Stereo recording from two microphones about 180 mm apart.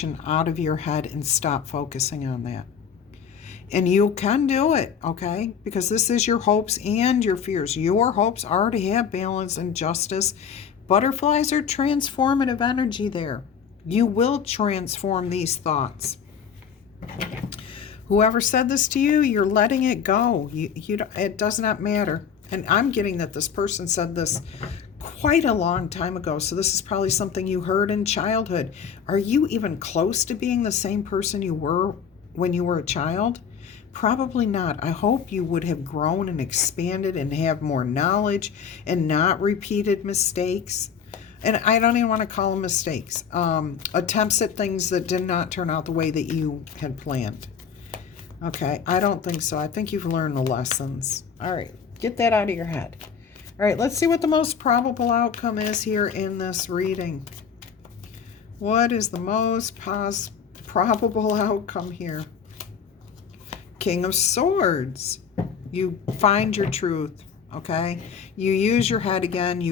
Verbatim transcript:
out of your head and stop focusing on that. And you can do it, okay? Because this is your hopes and your fears. Your hopes are to have balance and justice. Butterflies are transformative energy there. You will transform these thoughts. Whoever said this to you, you're letting it go. You, you, it does not matter. And I'm getting that this person said this quite a long time ago. So this is probably something you heard in childhood. Are you even close to being the same person you were when you were a child? Probably not. I hope you would have grown and expanded and have more knowledge and not repeated mistakes. And I don't even want to call them mistakes. Um, attempts at things that did not turn out the way that you had planned. Okay, I don't think so. I think you've learned the lessons. All right, get that out of your head. All right, let's see what the most probable outcome is here in this reading. What is the most pos- probable outcome here? King of Swords. You find your truth, okay? You use your head again. You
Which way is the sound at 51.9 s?
15° left (ahead or behind).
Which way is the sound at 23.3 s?
45° left (ahead or behind).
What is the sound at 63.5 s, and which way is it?
A woman's voice, 35° left (ahead or behind).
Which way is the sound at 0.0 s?
40° left (ahead or behind).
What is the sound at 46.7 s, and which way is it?
Speech, 45° left (ahead or behind).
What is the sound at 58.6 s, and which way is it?
Speech, 40° left (ahead or behind).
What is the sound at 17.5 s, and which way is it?
Speech, 30° left (ahead or behind).